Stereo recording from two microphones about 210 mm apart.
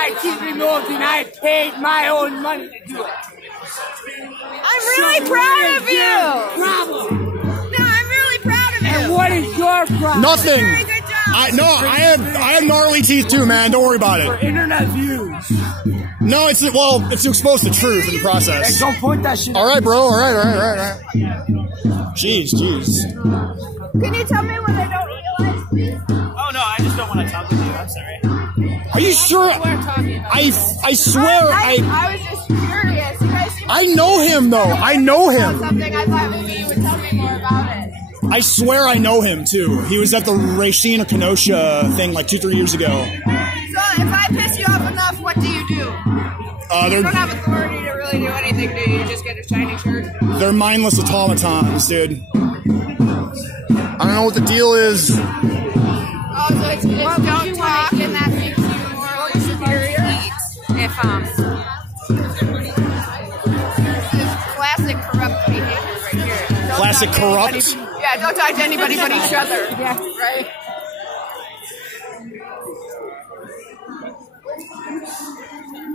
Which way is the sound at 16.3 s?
40° right (ahead or behind).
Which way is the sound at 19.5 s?
25° right (ahead or behind).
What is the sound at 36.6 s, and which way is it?
Music, 35° left (ahead or behind).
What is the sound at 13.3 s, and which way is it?
Speech, 25° right (ahead or behind).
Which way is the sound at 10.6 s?
60° right (ahead or behind).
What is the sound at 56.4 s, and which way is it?
Speech, 35° right (ahead or behind).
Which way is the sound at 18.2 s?
35° right (ahead or behind).